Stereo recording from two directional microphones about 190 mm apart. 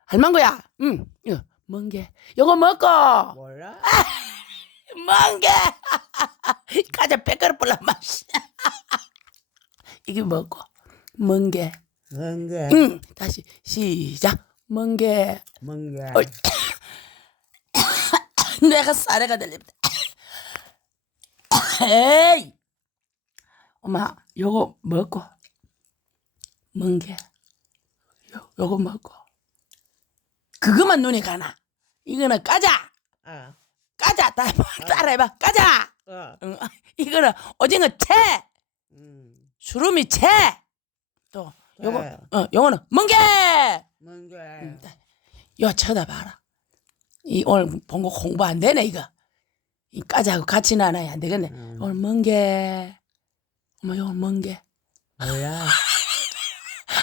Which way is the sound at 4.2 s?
35° left (ahead or behind).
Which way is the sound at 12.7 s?
25° left (ahead or behind).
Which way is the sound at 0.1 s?
30° left (ahead or behind).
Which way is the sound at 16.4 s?
30° left (ahead or behind).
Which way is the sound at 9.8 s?
20° left (ahead or behind).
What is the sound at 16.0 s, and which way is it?
Speech, 30° left (ahead or behind).